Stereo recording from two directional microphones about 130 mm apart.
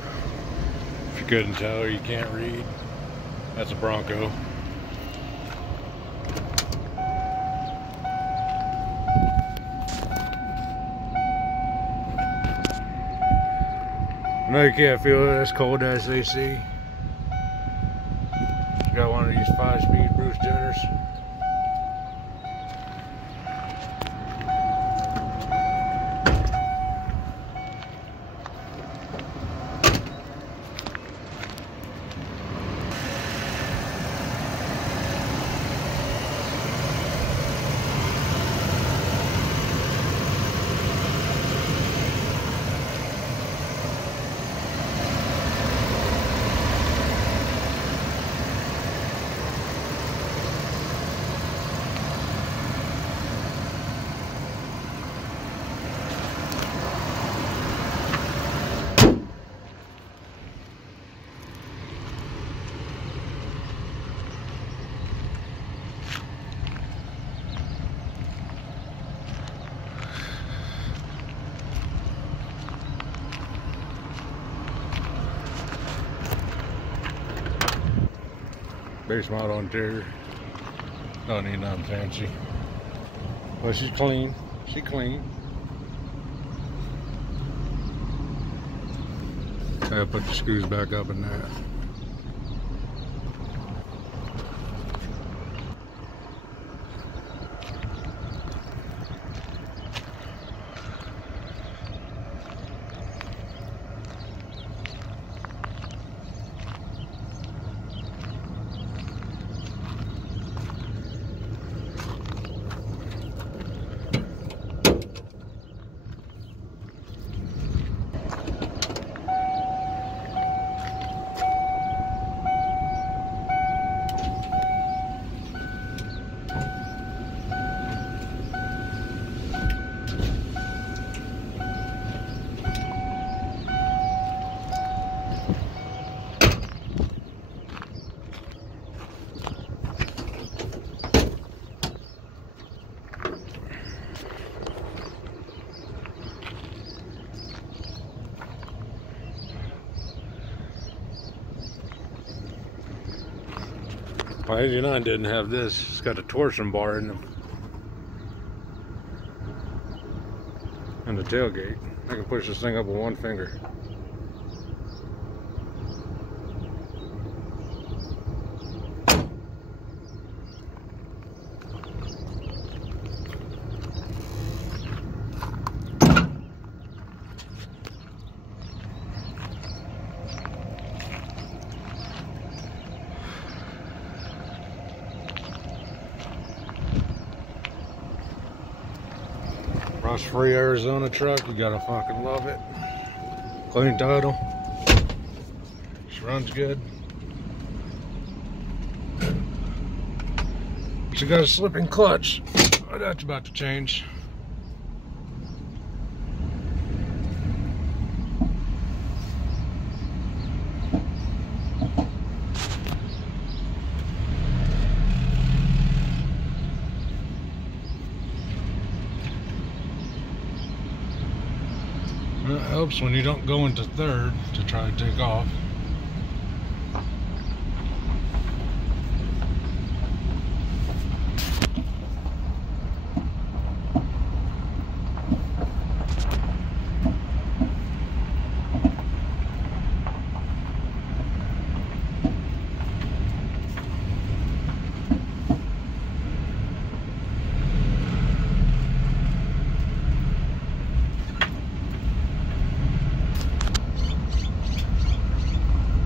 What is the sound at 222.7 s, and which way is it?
Speech, 10° left (ahead or behind).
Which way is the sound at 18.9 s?
20° right (ahead or behind).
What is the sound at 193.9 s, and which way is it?
Speech, 5° right (ahead or behind).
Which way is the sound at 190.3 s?
25° right (ahead or behind).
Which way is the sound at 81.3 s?
Centre (ahead or behind).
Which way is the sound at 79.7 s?
15° left (ahead or behind).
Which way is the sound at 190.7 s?
50° right (ahead or behind).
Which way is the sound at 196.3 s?
10° left (ahead or behind).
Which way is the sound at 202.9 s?
10° right (ahead or behind).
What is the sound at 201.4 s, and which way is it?
Speech, 20° right (ahead or behind).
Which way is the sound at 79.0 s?
30° left (ahead or behind).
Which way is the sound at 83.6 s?
35° right (ahead or behind).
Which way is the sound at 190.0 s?
5° right (ahead or behind).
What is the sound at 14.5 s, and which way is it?
Speech, 20° right (ahead or behind).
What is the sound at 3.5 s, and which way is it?
Speech, 5° left (ahead or behind).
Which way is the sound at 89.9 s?
35° right (ahead or behind).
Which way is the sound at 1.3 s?
Centre (ahead or behind).